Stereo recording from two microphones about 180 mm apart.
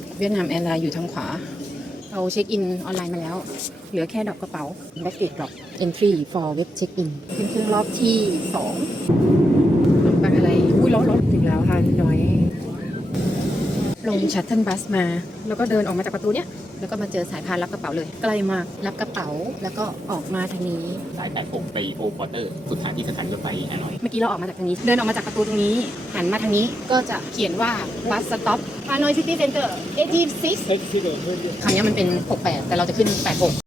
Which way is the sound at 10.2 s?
5° left (ahead or behind).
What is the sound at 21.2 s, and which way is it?
Speech, 25° right (ahead or behind).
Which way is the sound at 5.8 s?
25° right (ahead or behind).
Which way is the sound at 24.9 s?
10° right (ahead or behind).